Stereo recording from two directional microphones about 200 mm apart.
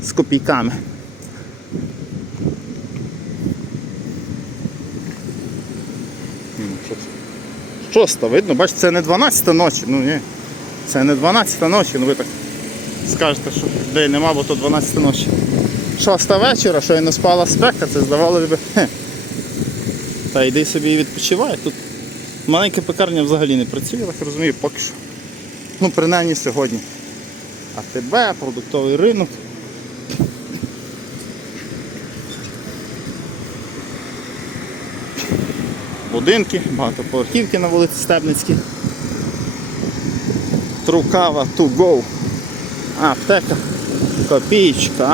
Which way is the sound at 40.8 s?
20° right (ahead or behind).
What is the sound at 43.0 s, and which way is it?
Speech, 20° right (ahead or behind).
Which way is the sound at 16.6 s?
20° left (ahead or behind).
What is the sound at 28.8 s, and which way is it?
Speech, 40° right (ahead or behind).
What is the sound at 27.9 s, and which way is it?
Speech, 20° right (ahead or behind).